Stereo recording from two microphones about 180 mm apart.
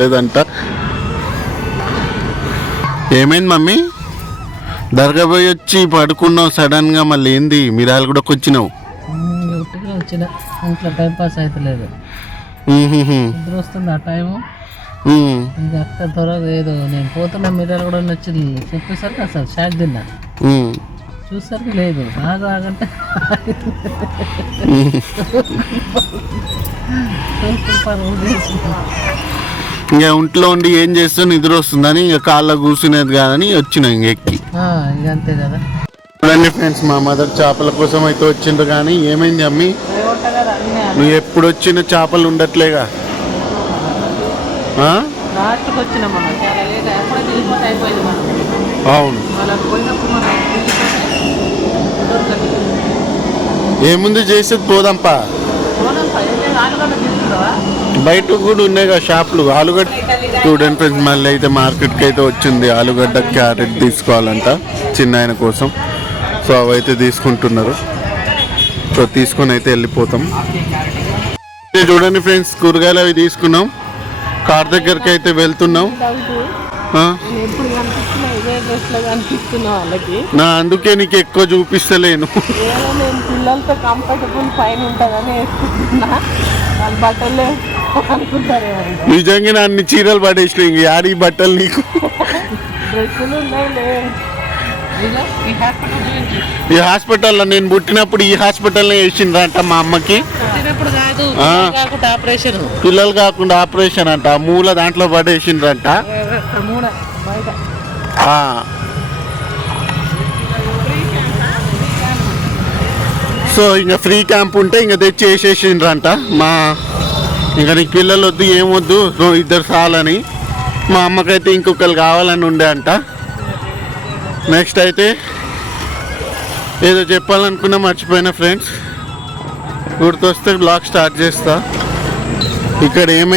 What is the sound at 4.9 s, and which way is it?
A man's voice, 10° right (ahead or behind).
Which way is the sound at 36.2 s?
Centre (ahead or behind).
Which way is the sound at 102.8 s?
Centre (ahead or behind).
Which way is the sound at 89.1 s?
10° right (ahead or behind).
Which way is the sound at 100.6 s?
50° right (ahead or behind).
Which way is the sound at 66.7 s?
15° right (ahead or behind).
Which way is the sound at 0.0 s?
10° right (ahead or behind).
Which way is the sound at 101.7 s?
35° right (ahead or behind).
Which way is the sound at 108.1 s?
10° right (ahead or behind).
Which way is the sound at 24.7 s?
10° right (ahead or behind).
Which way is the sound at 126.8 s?
5° right (ahead or behind).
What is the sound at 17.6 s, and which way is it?
A man's voice, 5° right (ahead or behind).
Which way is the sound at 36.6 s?
20° right (ahead or behind).